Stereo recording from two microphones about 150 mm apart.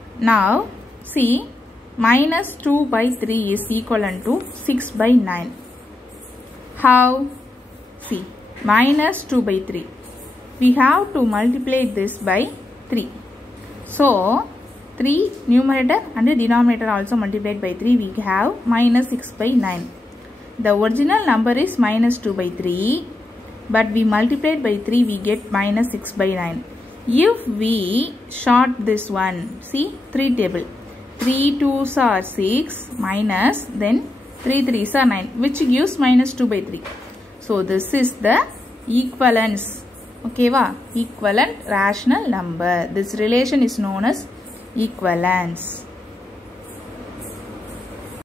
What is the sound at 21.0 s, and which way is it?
A woman's voice, 10° left (ahead or behind).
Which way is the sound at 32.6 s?
15° right (ahead or behind).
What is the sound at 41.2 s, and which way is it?
A woman's voice, centre (ahead or behind).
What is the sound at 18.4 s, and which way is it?
A woman's voice, 10° left (ahead or behind).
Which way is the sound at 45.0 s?
10° right (ahead or behind).